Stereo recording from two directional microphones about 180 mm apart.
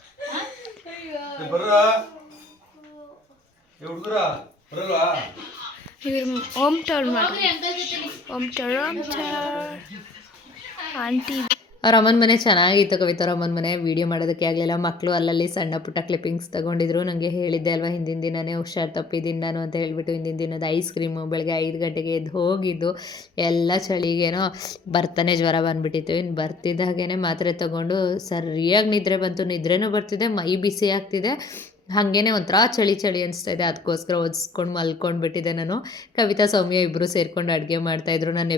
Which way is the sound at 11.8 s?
25° left (ahead or behind).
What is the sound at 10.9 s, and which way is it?
Speech, centre (ahead or behind).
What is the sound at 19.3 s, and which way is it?
Speech, 25° left (ahead or behind).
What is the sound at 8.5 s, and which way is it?
Speech, centre (ahead or behind).